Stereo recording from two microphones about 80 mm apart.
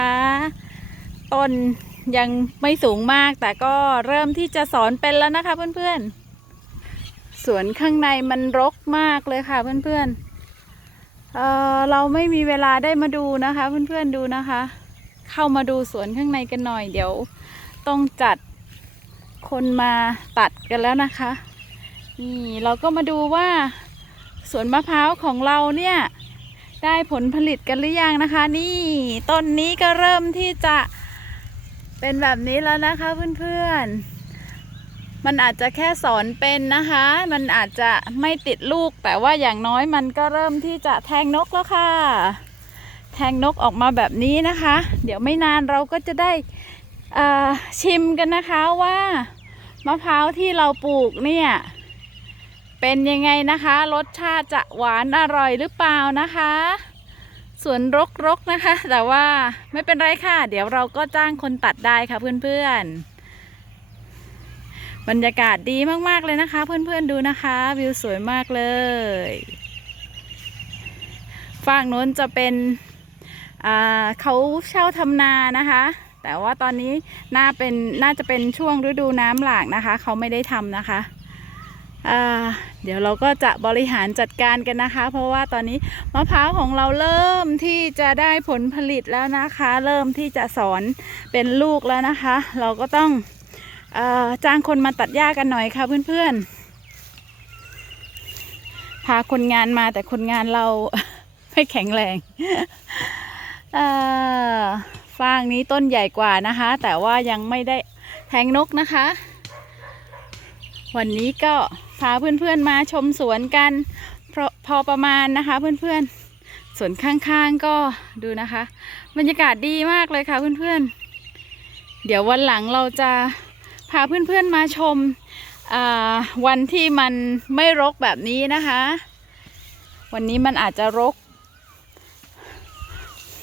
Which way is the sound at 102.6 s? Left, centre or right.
Centre.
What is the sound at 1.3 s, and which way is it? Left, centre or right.
Speech, centre.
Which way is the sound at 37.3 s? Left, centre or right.
Left.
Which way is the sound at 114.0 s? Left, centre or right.
Centre.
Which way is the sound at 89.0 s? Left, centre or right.
Right.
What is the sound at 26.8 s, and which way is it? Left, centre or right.
Speech, centre.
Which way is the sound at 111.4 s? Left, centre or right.
Right.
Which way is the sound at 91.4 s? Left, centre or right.
Centre.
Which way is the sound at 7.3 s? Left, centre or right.
Centre.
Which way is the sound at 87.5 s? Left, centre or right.
Right.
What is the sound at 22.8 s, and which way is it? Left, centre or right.
Speech, centre.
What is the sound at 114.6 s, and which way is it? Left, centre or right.
Speech, centre.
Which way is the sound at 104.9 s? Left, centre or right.
Centre.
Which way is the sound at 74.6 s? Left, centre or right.
Right.